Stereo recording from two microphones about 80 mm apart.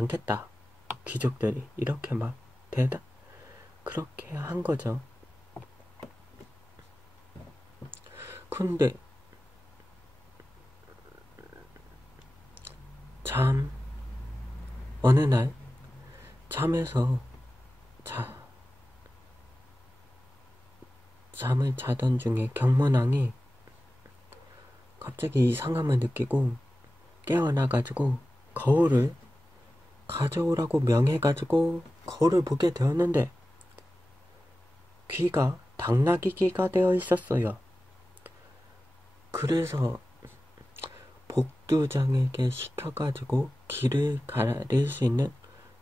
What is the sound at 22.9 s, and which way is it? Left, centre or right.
Speech, right.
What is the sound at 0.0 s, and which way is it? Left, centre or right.
Speech, right.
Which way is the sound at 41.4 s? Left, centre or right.
Right.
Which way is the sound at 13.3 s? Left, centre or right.
Right.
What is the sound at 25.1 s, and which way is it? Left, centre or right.
Speech, right.